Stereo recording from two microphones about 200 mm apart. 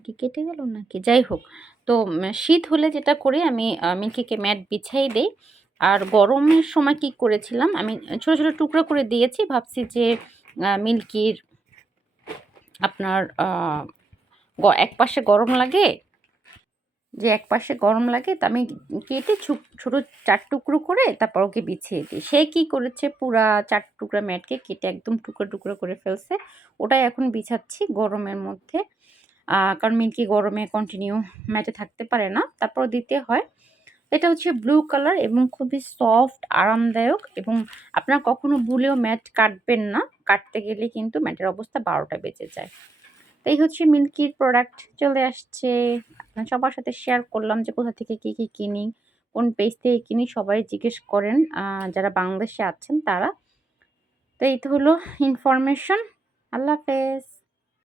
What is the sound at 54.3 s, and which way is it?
Speech, 10° right (ahead or behind).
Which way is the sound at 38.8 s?
5° right (ahead or behind).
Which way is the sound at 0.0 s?
5° right (ahead or behind).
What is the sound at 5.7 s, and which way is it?
Speech, centre (ahead or behind).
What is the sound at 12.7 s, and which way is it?
Speech, centre (ahead or behind).